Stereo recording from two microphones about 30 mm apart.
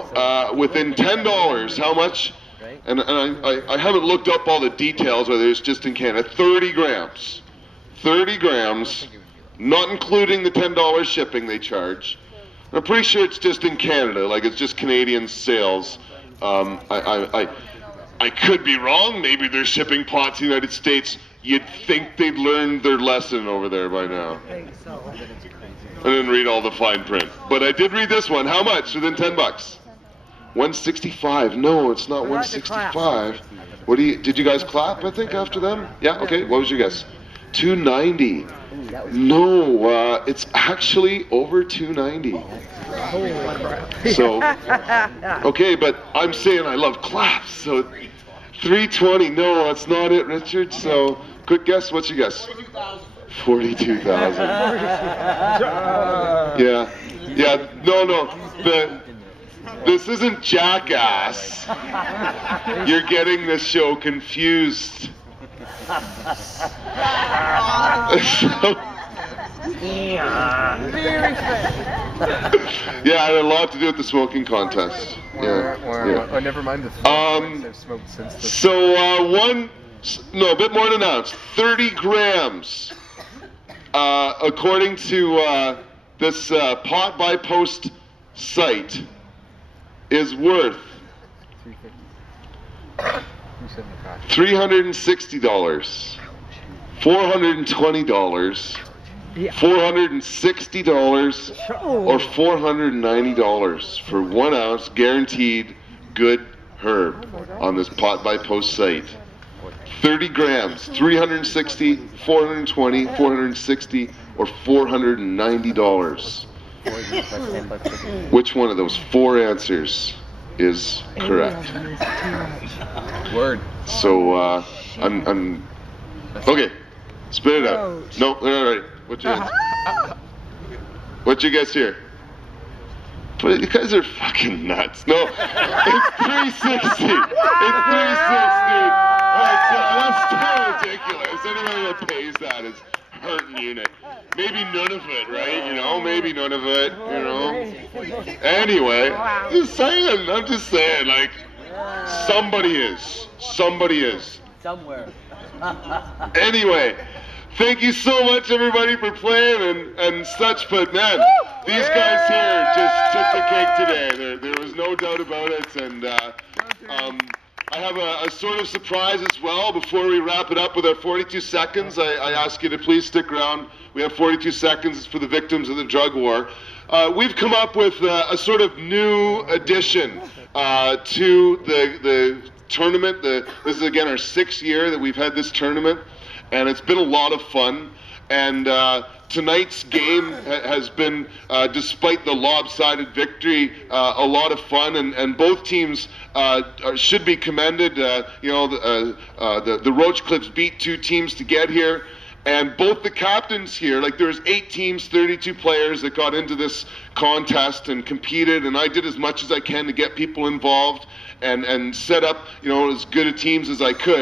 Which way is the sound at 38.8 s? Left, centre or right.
Centre.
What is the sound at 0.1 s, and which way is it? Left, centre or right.
A man's voice, centre.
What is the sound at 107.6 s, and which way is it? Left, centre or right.
Speech, centre.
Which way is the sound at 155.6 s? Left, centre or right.
Centre.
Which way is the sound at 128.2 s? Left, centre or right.
Centre.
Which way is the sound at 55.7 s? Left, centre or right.
Left.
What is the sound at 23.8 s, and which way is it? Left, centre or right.
Speech, left.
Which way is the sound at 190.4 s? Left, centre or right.
Centre.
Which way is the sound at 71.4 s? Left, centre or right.
Centre.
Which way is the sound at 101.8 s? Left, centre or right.
Centre.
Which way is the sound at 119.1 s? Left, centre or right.
Centre.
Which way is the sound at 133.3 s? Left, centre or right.
Centre.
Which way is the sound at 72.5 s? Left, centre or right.
Centre.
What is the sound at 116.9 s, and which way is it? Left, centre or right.
Speech, centre.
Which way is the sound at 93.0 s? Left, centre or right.
Centre.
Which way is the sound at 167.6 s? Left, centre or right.
Centre.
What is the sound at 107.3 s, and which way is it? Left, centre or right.
Speech, centre.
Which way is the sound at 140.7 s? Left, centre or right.
Centre.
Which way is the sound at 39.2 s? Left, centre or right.
Centre.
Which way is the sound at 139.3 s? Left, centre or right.
Left.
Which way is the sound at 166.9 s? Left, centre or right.
Centre.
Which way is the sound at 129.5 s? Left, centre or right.
Centre.